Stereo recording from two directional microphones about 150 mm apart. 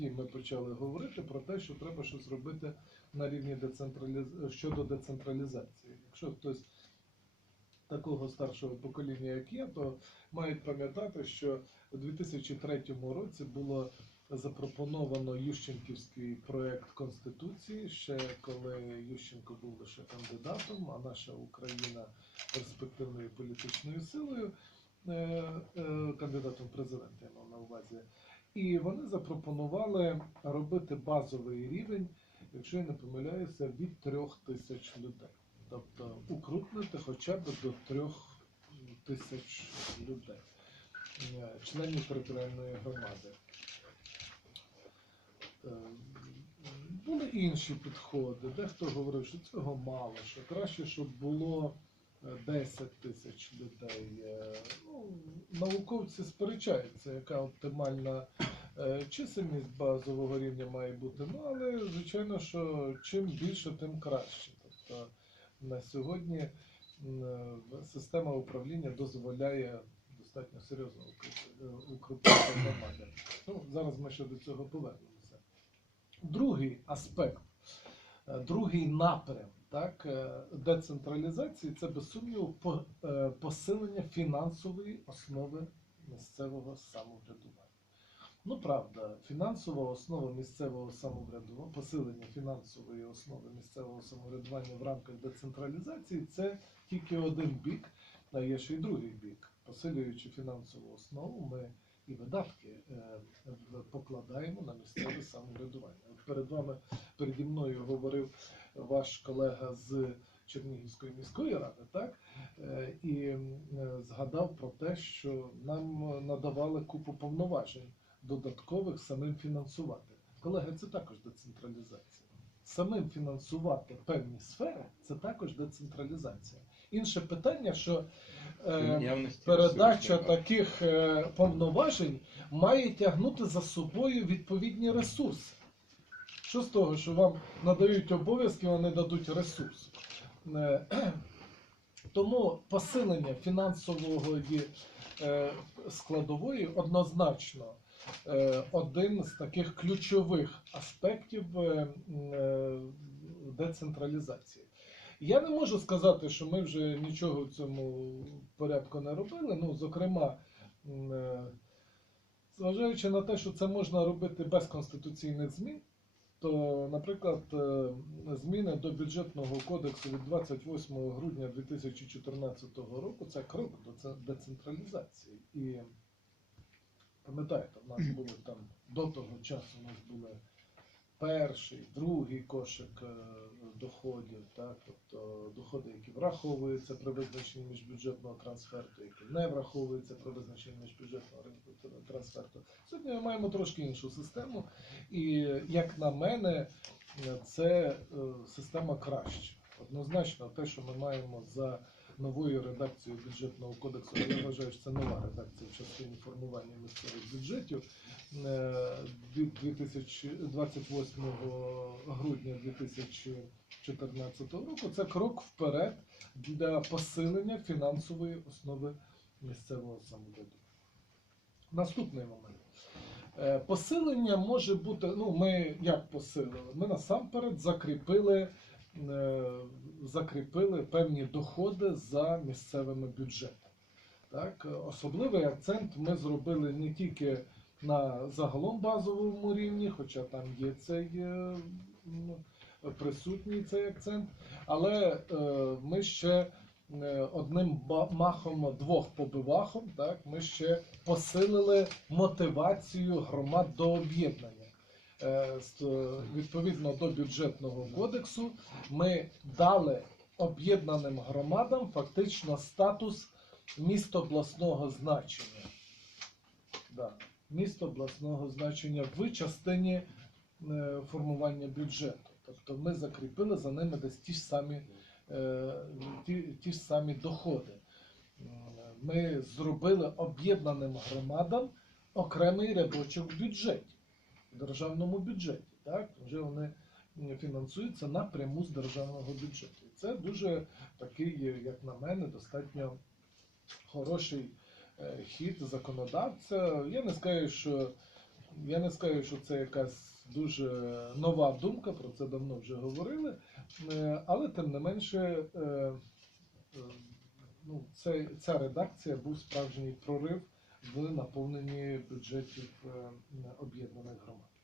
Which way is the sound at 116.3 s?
25° left (ahead or behind).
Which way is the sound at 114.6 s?
25° left (ahead or behind).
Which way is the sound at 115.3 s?
40° left (ahead or behind).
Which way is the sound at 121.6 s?
25° left (ahead or behind).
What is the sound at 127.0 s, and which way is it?
Speech, 25° left (ahead or behind).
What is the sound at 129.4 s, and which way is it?
Speech, 25° left (ahead or behind).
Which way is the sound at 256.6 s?
25° left (ahead or behind).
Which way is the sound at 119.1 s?
20° left (ahead or behind).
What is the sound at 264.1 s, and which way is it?
Speech, 25° left (ahead or behind).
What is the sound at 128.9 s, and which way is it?
Speech, 10° left (ahead or behind).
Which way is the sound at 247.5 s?
30° left (ahead or behind).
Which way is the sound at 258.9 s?
25° left (ahead or behind).